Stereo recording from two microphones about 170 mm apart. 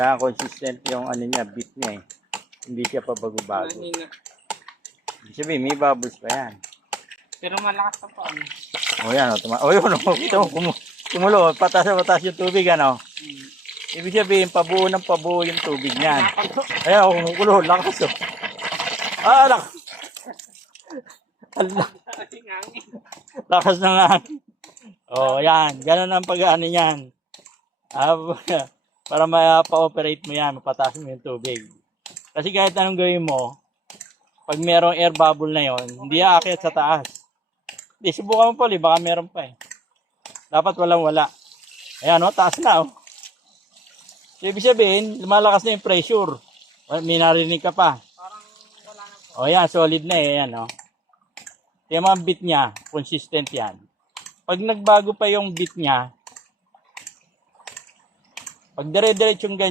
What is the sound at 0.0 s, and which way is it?
Speech, 10° right (ahead or behind).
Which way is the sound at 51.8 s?
20° right (ahead or behind).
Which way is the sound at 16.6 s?
10° right (ahead or behind).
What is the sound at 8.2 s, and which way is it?
Speech, 5° right (ahead or behind).